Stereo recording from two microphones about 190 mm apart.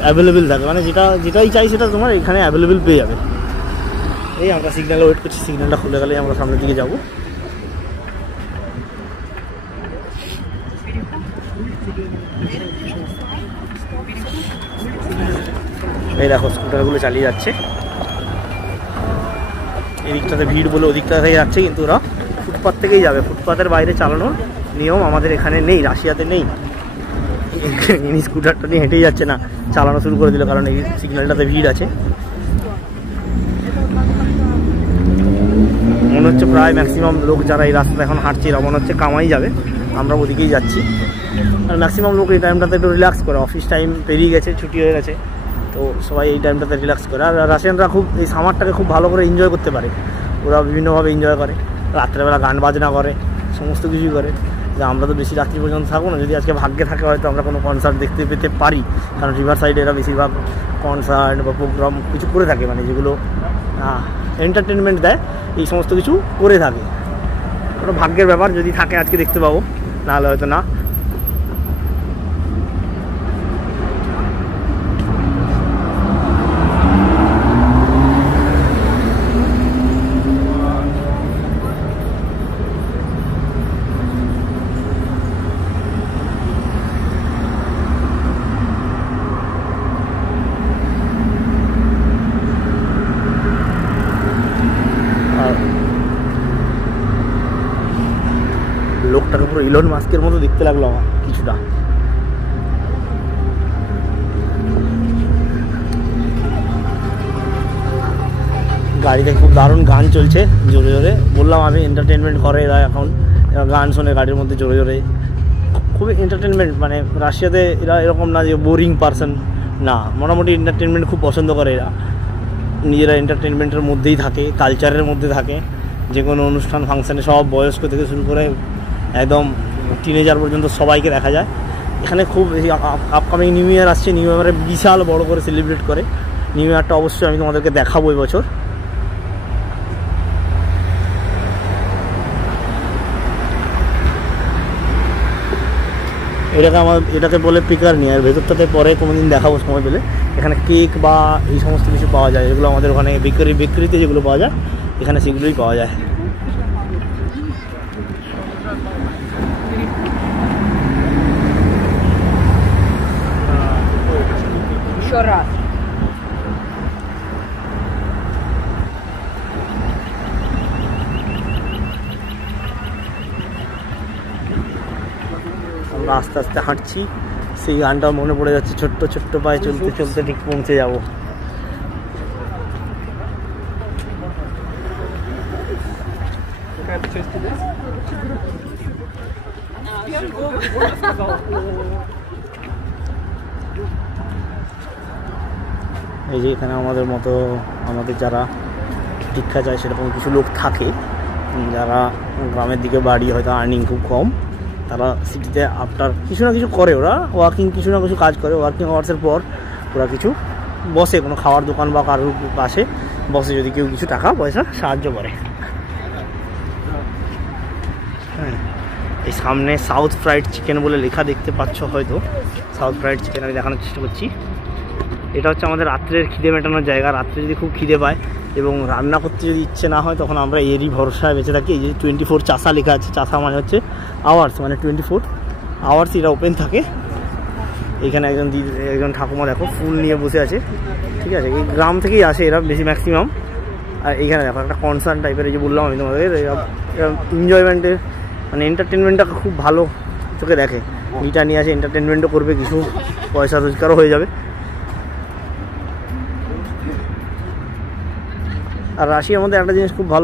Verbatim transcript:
Available থাকে, মানে যেটা যেটাই চাই সেটা তোমার এখানে অ্যাভেলেবেল পেয়ে যাবে। এই আমরা সিগন্যালে ওয়েট করছি, সিগন্যালটা খুলে গেলেই আমরা সামনের দিকে যাবো। এই দেখো স্কুটারগুলো চালিয়ে যাচ্ছে, এদিকটাতে ভিড় বলে ওদিকটা থেকে যাচ্ছে, কিন্তু ওরা ফুটপাথ থেকেই যাবে। ফুটপাথের বাইরে চালানোর নিয়ম আমাদের এখানে নেই, রাশিয়াতে নেই। ইনি স্কুটারটা নিয়ে হেঁটেই যাচ্ছে না, চালানো শুরু করে দিল, কারণ এই সিগন্যালটাতে ভিড় আছে। মনে হচ্ছে প্রায় ম্যাক্সিমাম লোক যারা এই রাস্তাটা এখন হাঁটছে এরা মনে হচ্ছে কামাই যাবে, আমরা ওদিকেই যাচ্ছি। আর ম্যাক্সিমাম লোক এই টাইমটাতে একটু রিল্যাক্স করে, অফিস টাইম পেরিয়ে গেছে, ছুটি হয়ে গেছে, তো সবাই এই টাইমটাতে রিল্যাক্স করে। আর রাশিয়ানরা খুব এই সামারটাকে খুব ভালো করে এনজয় করতে পারে, ওরা বিভিন্নভাবে এনজয় করে, রাত্রেবেলা গান বাজনা করে, সমস্ত কিছুই করে। যে আমরা তো বেশি রাত্রি পর্যন্ত থাকবো না, যদি আজকে ভাগ্যে থাকে হয়তো আমরা কোনো কনসার্ট দেখতে পেতে পারি, কারণ রিভার সাইডে এরা বেশিরভাগ কনসার্ট বা প্রোগ্রাম কিছু করে থাকে, মানে যেগুলো এন্টারটেনমেন্ট দেয় এই সমস্ত কিছু করে থাকে। ওটা ভাগ্যের ব্যাপার, যদি থাকে আজকে দেখতে পাবো, নাহলে হয়তো না। লোকটাকে পুরো ইলন মাস্কের মতো দেখতে লাগলো আমার কিছুটা। গাড়িতে খুব দারুণ গান চলছে জোরে জোরে, বললাম আমি এন্টারটেনমেন্ট করে এরা, এখন গান শোনে গাড়ির মধ্যে জোরে জোরে, খুবই এন্টারটেনমেন্ট। মানে রাশিয়াতে এরা এরকম না যে বোরিং পারসন, না, মোটামুটি এন্টারটেনমেন্ট খুব পছন্দ করে এরা, নিজেরা এন্টারটেনমেন্টের মধ্যেই থাকে, কালচারের মধ্যে থাকে। যে কোনো অনুষ্ঠান ফাংশানে সব বয়স্ক থেকে শুরু করে একদম টিনেজার পর্যন্ত সবাইকে দেখা যায় এখানে। খুব আপকামিং নিউ ইয়ার আসছে, নিউ ইয়ারে বিশাল বড় করে সেলিব্রেট করে। নিউ ইয়ারটা অবশ্যই আমি তোমাদেরকে দেখাবো এবছর। এটাকে আমার এটাকে বলে পিকার নিয়ে, আর ভেতরটাতে পরে কোনো দিন দেখাবো সময় পেলে। এখানে কেক বা এই সমস্ত কিছু পাওয়া যায়, যেগুলো আমাদের ওখানে বেকারি বেকারিতে যেগুলো পাওয়া যায় এখানে সেগুলোই পাওয়া যায়। আমরা আস্তে আস্তে হাঁটছি, সেই গানটা মনে পড়ে যাচ্ছে, ছোট্ট ছোট্ট পায়ে চলতে চলতে ঠিক পৌঁছে যাব। এই যে এখানে আমাদের মতো আমাদের যারা শিক্ষা চায় সেরকম কিছু লোক থাকে, যারা গ্রামের দিকে বাড়ি, হয়তো আর্নিং খুব কম, তারা সিটিতে আফটার কিছু না কিছু করে, ওরা ওয়ার্কিং কিছু না কিছু কাজ করে। ওয়ার্কিং আওয়ার্সের পর ওরা কিছু বসে, কোনো খাওয়ার দোকান বা কারোর পাশে বসে, যদি কেউ কিছু টাকা পয়সা সাহায্য করে। হ্যাঁ, এই সামনে সাউথ ফ্রাইড চিকেন বলে লেখা দেখতে পাচ্ছ হয়তো, সাউথ ফ্রাইড চিকেন আমি দেখানোর চেষ্টা করছি। এটা হচ্ছে আমাদের রাত্রের খিদে মেটানোর জায়গা। রাত্রে যদি খুব খিদে পায় এবং রান্না করতে যদি ইচ্ছে না হয়, তখন আমরা এরই ভরসায় বেঁচে থাকি। এই যে টোয়েন্টি ফোর চাষা লেখা আছে, চাষা মানে হচ্ছে আওয়ার্স, মানে টোয়েন্টি ফোর আওয়ার্স এটা ওপেন থাকে। এইখানে একজন দিদি একজন ঠাকুমা দেখো ফুল নিয়ে বসে আছে, ঠিক আছে, এই গ্রাম থেকেই আসে এরা বেশি ম্যাক্সিমাম। আর এইখানে দেখো একটা কনসার্ট টাইপের, এই যে বললাম আমি তোমাদের, এরা এনজয়মেন্টের মানে এন্টারটেনমেন্টটা খুব ভালো চোখে দেখে। মিটা নিয়ে আসে, এন্টারটেনমেন্টও করবে, কিছু পয়সা রোজগারও হয়ে যাবে। আর রাশিয়ার মধ্যে একটা জিনিস খুব ভালো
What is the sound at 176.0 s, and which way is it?
Speech, 15° left (ahead or behind).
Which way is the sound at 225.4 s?
5° left (ahead or behind).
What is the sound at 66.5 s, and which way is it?
Speech, 20° left (ahead or behind).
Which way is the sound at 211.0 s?
30° left (ahead or behind).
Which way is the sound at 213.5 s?
20° left (ahead or behind).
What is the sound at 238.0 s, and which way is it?
A man's voice, 25° left (ahead or behind).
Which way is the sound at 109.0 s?
20° left (ahead or behind).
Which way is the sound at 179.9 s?
10° left (ahead or behind).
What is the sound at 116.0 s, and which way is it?
Speech, 25° left (ahead or behind).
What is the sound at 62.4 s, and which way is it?
Speech, 15° left (ahead or behind).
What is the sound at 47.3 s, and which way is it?
Speech, 20° left (ahead or behind).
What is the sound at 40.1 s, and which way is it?
Speech, 20° left (ahead or behind).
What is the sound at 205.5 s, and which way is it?
Speech, 20° left (ahead or behind).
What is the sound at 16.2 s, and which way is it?
Speech, 20° left (ahead or behind).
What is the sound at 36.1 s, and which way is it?
Speech, 10° right (ahead or behind).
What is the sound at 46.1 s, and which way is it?
Speech, 25° left (ahead or behind).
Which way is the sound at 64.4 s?
25° left (ahead or behind).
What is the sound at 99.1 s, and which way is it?
Speech, 15° left (ahead or behind).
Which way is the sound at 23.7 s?
10° left (ahead or behind).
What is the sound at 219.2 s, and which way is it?
Speech, centre (ahead or behind).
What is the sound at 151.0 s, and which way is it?
Speech, 25° left (ahead or behind).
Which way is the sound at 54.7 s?
20° left (ahead or behind).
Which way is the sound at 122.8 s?
30° left (ahead or behind).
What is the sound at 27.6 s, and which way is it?
Speech, 15° left (ahead or behind).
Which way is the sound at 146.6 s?
30° left (ahead or behind).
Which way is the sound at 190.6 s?
70° left (ahead or behind).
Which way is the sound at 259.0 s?
15° left (ahead or behind).